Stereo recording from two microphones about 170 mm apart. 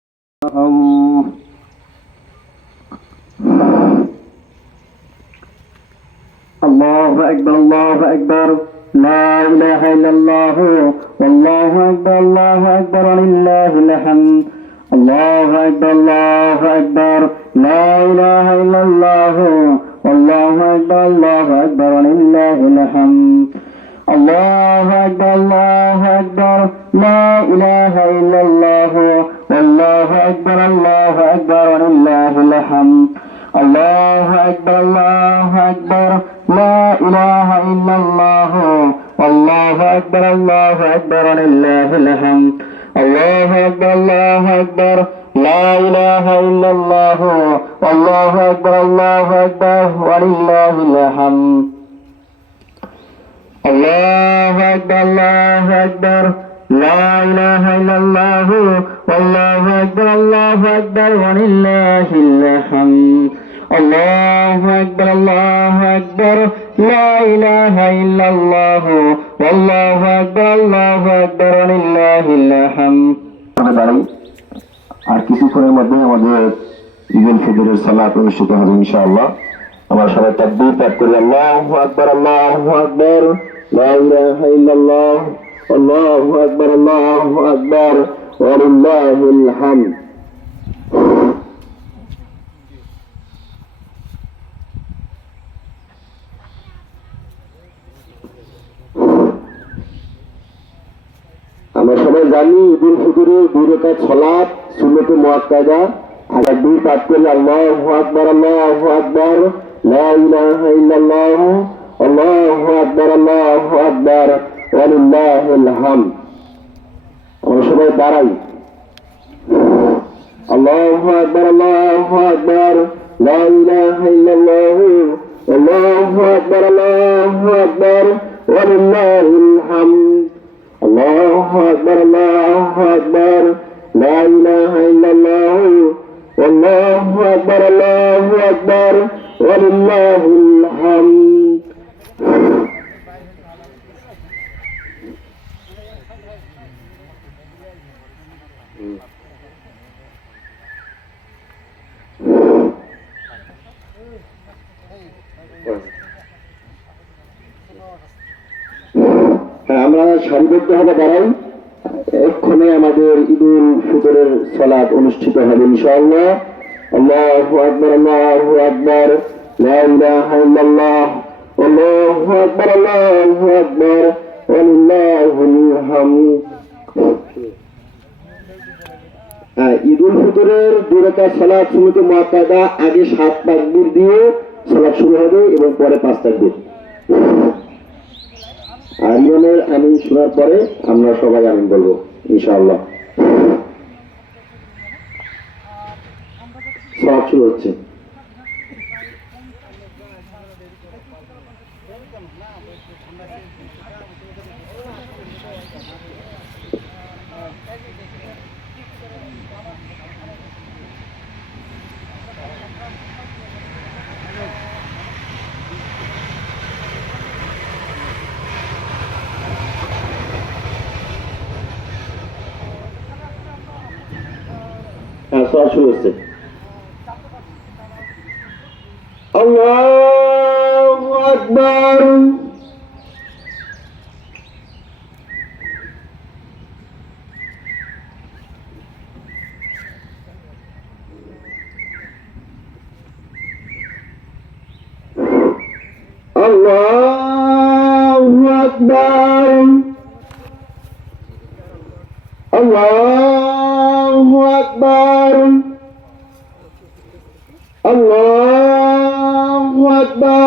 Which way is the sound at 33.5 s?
90° left.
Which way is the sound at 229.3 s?
35° left (ahead or behind).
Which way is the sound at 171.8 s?
20° left (ahead or behind).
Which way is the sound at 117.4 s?
25° left (ahead or behind).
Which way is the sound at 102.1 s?
25° left (ahead or behind).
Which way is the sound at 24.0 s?
65° left (ahead or behind).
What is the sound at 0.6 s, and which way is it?
Speech, 40° left (ahead or behind).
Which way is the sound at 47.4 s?
25° left (ahead or behind).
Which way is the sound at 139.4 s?
10° left (ahead or behind).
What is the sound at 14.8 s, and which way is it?
Mantra, 60° left (ahead or behind).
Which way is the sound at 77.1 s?
45° left (ahead or behind).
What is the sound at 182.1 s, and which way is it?
Music, 25° left (ahead or behind).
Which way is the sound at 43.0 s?
80° left.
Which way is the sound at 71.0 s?
90° left.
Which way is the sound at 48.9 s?
25° left (ahead or behind).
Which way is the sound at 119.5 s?
30° left (ahead or behind).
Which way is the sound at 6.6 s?
60° left (ahead or behind).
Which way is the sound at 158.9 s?
10° left (ahead or behind).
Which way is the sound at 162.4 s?
30° left (ahead or behind).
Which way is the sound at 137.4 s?
15° left (ahead or behind).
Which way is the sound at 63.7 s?
90° left.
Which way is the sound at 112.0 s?
30° left (ahead or behind).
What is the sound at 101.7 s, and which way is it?
Radio, 25° left (ahead or behind).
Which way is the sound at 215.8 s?
45° right (ahead or behind).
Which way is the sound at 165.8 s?
25° left (ahead or behind).